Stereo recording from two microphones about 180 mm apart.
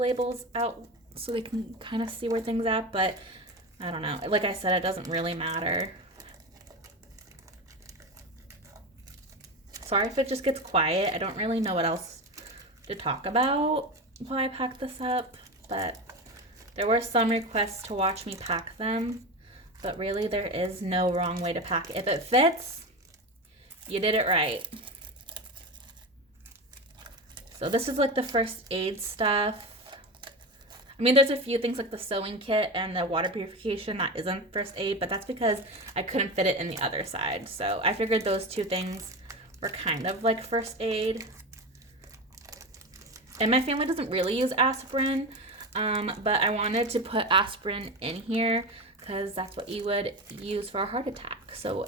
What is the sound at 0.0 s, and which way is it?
Speech, 35° right (ahead or behind).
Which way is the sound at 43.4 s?
35° right (ahead or behind).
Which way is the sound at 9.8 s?
30° right (ahead or behind).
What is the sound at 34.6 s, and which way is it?
Speech, 30° right (ahead or behind).